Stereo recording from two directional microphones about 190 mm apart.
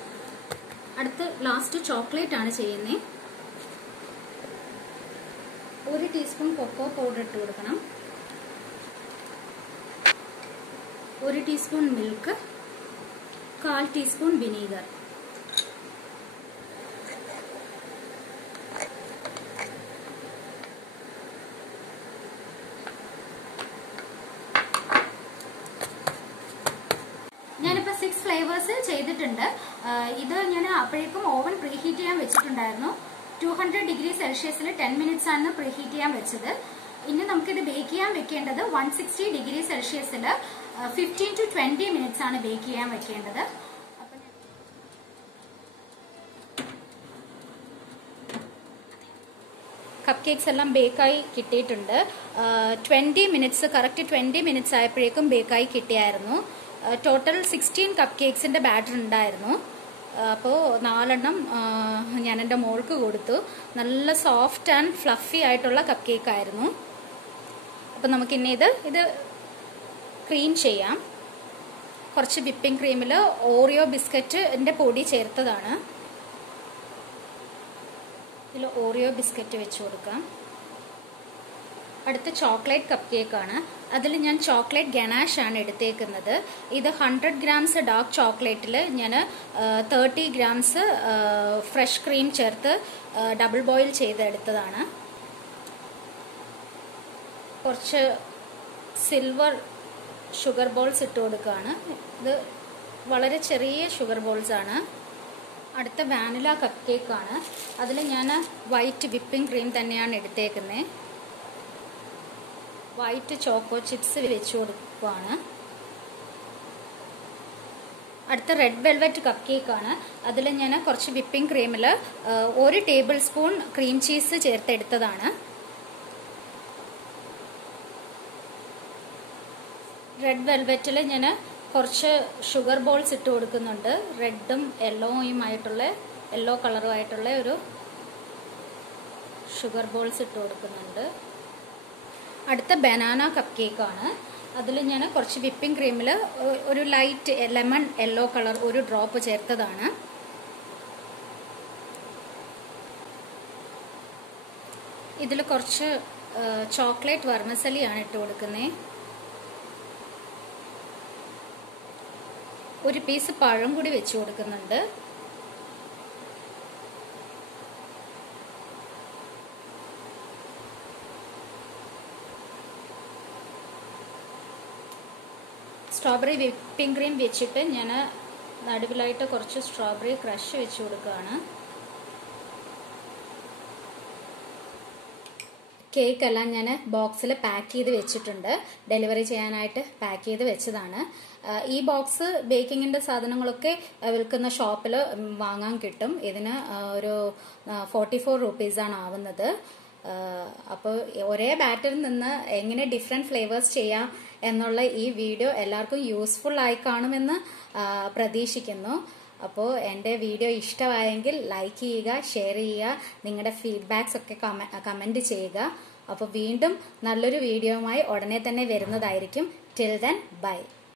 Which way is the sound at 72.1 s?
55° right (ahead or behind).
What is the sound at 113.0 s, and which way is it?
A woman's voice, 60° right (ahead or behind).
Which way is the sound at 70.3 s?
55° right (ahead or behind).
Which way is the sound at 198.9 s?
20° right (ahead or behind).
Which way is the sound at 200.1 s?
20° right (ahead or behind).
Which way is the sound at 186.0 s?
25° right (ahead or behind).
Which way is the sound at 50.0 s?
55° right (ahead or behind).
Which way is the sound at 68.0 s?
50° right (ahead or behind).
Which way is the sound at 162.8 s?
50° right (ahead or behind).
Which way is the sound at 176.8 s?
60° right (ahead or behind).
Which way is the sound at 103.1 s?
60° right (ahead or behind).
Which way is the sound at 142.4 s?
50° right (ahead or behind).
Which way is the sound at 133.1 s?
60° right (ahead or behind).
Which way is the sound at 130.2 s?
55° right (ahead or behind).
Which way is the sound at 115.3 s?
60° right (ahead or behind).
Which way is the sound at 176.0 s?
60° right (ahead or behind).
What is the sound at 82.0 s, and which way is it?
A woman's voice, 60° right (ahead or behind).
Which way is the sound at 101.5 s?
55° right (ahead or behind).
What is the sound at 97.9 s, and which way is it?
A woman's voice, 60° right (ahead or behind).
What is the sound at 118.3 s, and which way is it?
A woman's voice, 55° right (ahead or behind).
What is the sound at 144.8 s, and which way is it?
A woman's voice, 55° right (ahead or behind).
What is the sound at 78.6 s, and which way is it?
A woman's voice, 60° right (ahead or behind).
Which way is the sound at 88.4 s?
55° right (ahead or behind).